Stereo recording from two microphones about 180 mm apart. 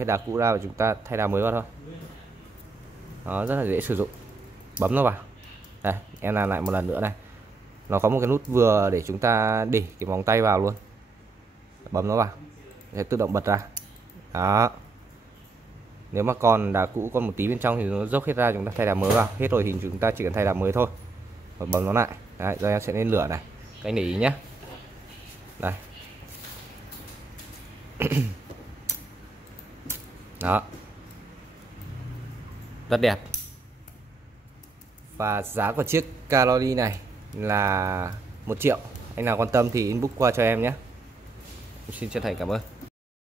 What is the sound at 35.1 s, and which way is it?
Speech, 15° right (ahead or behind).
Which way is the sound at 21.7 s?
15° right (ahead or behind).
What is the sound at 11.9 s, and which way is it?
Speech, 15° right (ahead or behind).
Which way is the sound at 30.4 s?
10° right (ahead or behind).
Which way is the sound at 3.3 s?
10° right (ahead or behind).